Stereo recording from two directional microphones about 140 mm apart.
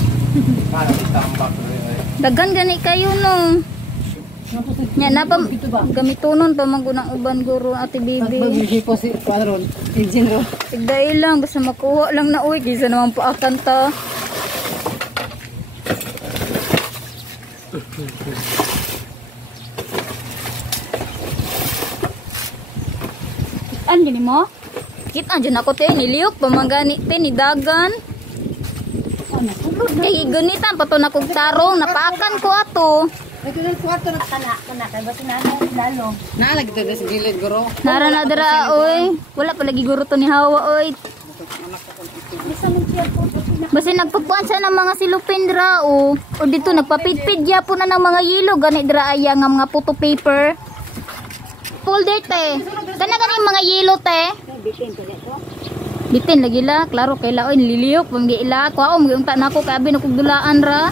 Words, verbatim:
Para ditambak eh. Daghan gani kayo no. Nya na pa gamitonon pa magunang uban guro ate bibi. Magbibigay po si Padron, engine ro. Tigday lang basta makuha lang na uy kaysa naman paakan ta. Kitaan gini mo? Kitaan dyan ako te, niliyok pamagani te, nidagan. Eh, ganitan pa to na kong tarong, napaakan ko ato. Ito na kwarto na kana, kana, kaya ba sinanay, lalo? Nalagi to na si gilid, guro. Nara na dara, oy. Wala pa lagi guro to ni Hawa, oy. Basta nagpapuan siya ng mga silupin dra, o. O dito, nagpapitpid ya po na ng mga yelo, ganit dra aya nga mga photo paper. Folder te. Kana ganing mga yelo te. Bitin pa dito. Bitin lagi la, klaro kay laoy nililiyok pang giila ko ako mag unta nako kay abi na kog dulaan ra.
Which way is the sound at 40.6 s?
10° right (ahead or behind).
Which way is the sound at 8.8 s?
35° left (ahead or behind).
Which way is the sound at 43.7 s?
10° right (ahead or behind).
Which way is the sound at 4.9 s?
20° left (ahead or behind).